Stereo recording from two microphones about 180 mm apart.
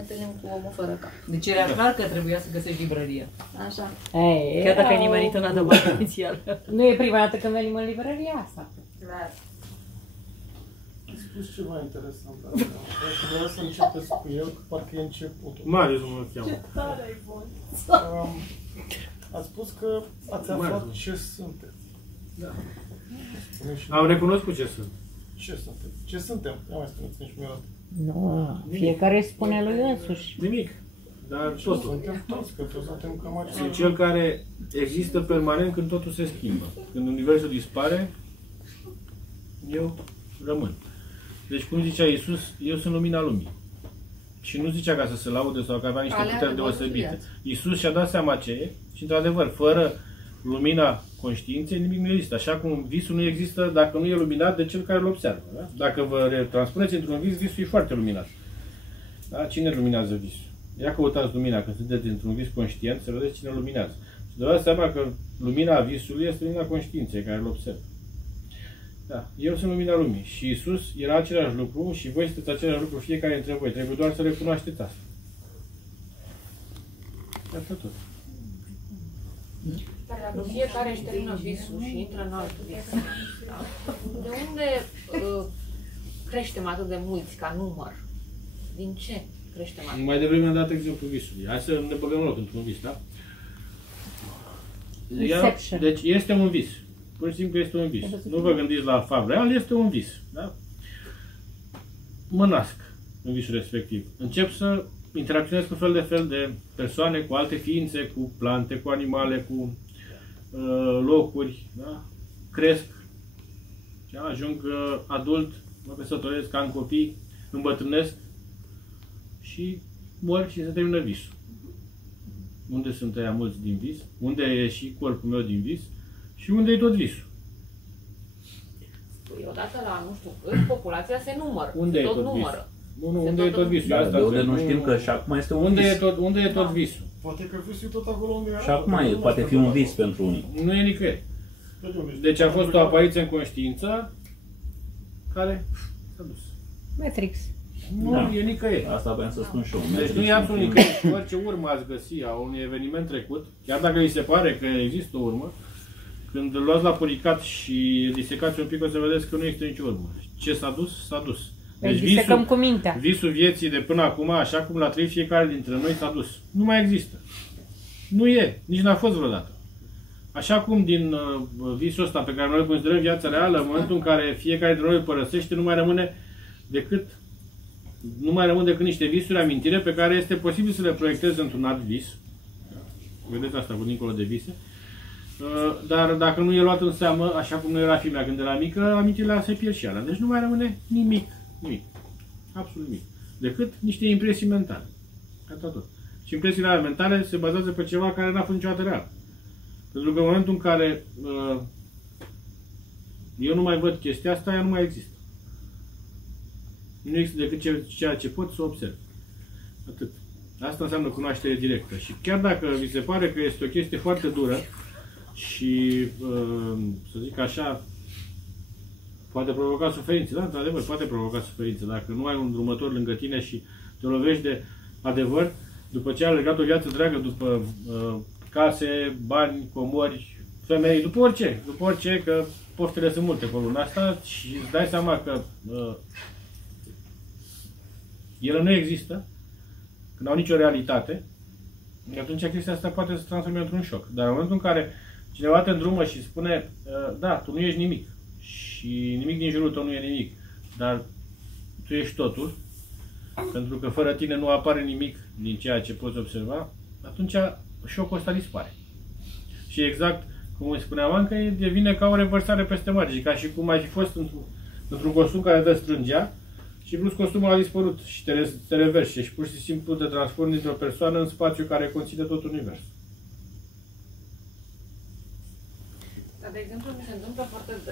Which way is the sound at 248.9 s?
10° left (ahead or behind).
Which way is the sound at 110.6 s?
5° left (ahead or behind).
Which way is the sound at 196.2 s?
10° left (ahead or behind).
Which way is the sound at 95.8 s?
5° left (ahead or behind).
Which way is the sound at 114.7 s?
5° left (ahead or behind).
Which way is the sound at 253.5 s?
10° left (ahead or behind).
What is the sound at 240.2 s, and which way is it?
Speech, 10° left (ahead or behind).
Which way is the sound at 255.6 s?
5° left (ahead or behind).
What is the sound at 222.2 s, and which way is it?
Speech, 15° left (ahead or behind).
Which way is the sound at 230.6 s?
5° left (ahead or behind).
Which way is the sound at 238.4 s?
10° left (ahead or behind).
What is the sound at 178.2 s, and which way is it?
A man's voice, 5° left (ahead or behind).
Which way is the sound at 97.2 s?
5° left (ahead or behind).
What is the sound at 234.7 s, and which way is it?
Speech, 10° left (ahead or behind).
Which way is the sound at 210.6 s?
15° left (ahead or behind).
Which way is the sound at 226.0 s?
10° left (ahead or behind).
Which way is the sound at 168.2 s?
5° left (ahead or behind).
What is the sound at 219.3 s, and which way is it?
Speech, 15° left (ahead or behind).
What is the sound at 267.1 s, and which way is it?
Speech, 15° left (ahead or behind).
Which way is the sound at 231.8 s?
10° left (ahead or behind).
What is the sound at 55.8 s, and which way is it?
Speech, 15° left (ahead or behind).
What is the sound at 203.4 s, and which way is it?
Speech, 15° left (ahead or behind).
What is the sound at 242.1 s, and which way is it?
Speech, 10° left (ahead or behind).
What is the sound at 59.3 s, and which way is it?
Speech, 10° left (ahead or behind).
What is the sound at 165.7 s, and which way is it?
Speech, 20° left (ahead or behind).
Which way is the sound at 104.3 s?
5° left (ahead or behind).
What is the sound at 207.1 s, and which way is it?
Speech, 10° left (ahead or behind).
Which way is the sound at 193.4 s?
10° left (ahead or behind).